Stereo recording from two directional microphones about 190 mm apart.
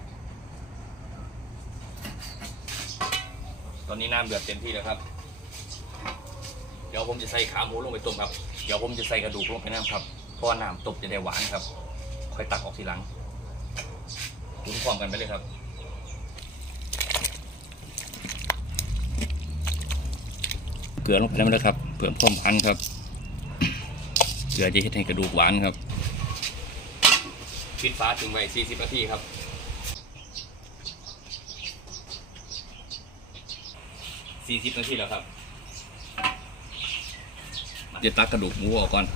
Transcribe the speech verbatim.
ตอนนี้น้ำเดือดเต็มที่แล้วครับเดี๋ยวผมจะใส่ขาหมูลงไปต้มครับเดี๋ยวผมจะใส่กระดูกลงไปน้ำครับเพราะว่าน้ำต้มจะได้หวานครับค่อยตักออกทีหลังคุ้นความกันไปเลยครับเกลือลงไปแล้วนะครับเพิ่มความหวานครับเกลือจะให้ให้กระดูกหวานครับปิดฝาถึงไว้สี่สิบนาทีครับสี่สิบนาทีแล้วครับจะตักกระดูกหมูออกก่อน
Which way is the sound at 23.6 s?
50° left (ahead or behind).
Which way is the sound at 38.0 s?
60° left (ahead or behind).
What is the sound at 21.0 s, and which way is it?
Speech, 50° left (ahead or behind).